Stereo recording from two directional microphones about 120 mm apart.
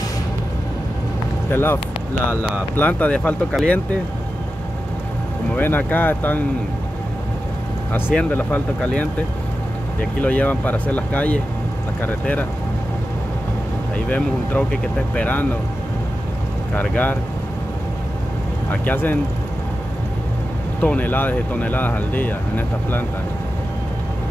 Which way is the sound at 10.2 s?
15° left (ahead or behind).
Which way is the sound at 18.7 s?
15° left (ahead or behind).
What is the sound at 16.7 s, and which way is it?
Speech, 10° left (ahead or behind).